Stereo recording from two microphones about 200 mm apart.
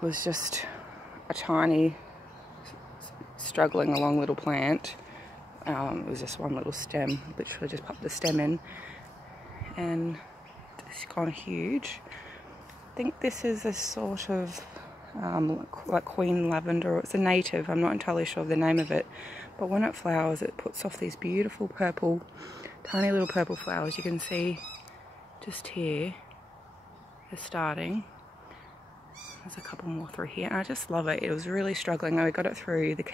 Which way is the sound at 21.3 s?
5° right (ahead or behind).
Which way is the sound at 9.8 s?
Centre (ahead or behind).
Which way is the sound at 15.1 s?
15° right (ahead or behind).